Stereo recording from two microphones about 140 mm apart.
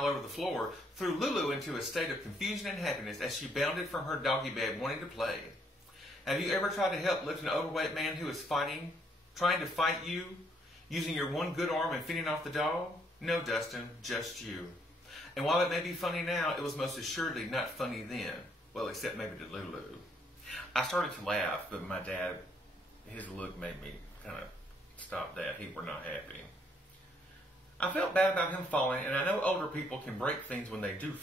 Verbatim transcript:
all over the floor, threw Lulu into a state of confusion and happiness as she bounded from her doggy bed wanting to play. Have you ever tried to help lift an overweight man who is fighting, trying to fight you, using your one good arm and fending off the dog? No, Dustin, just you. And while it may be funny now, it was most assuredly not funny then. Well, except maybe to Lulu. I started to laugh, but my dad, his look made me kind of stop that. He were not happy. I felt bad about him falling, and I know older people can break things when they do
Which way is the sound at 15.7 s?
Centre (ahead or behind).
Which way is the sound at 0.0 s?
Centre (ahead or behind).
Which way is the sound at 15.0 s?
Centre (ahead or behind).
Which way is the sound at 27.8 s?
10° left (ahead or behind).